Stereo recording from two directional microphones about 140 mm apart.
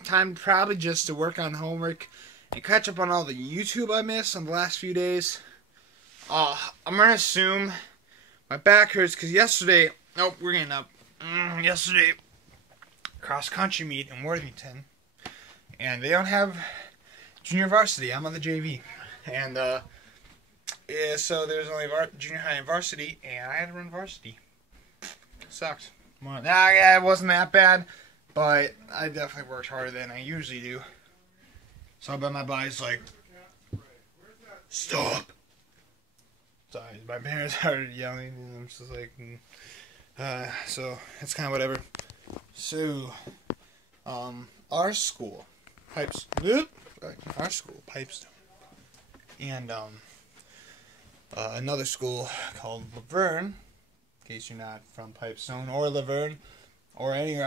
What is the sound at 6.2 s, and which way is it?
Speech, 20° right (ahead or behind).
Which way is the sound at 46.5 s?
20° right (ahead or behind).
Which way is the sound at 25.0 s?
5° right (ahead or behind).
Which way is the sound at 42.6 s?
30° right (ahead or behind).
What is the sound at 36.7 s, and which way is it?
Speech, 15° right (ahead or behind).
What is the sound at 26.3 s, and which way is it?
Speech, 10° left (ahead or behind).